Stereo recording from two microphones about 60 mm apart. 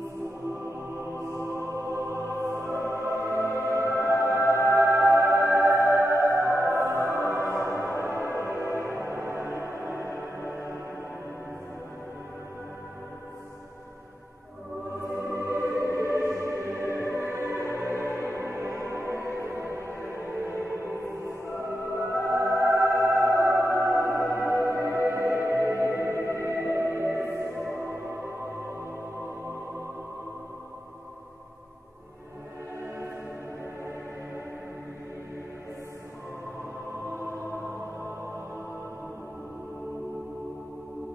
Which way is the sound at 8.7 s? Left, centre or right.
Right.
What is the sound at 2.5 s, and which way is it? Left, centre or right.
Music, right.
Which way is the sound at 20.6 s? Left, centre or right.
Right.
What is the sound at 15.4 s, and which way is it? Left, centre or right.
Music, right.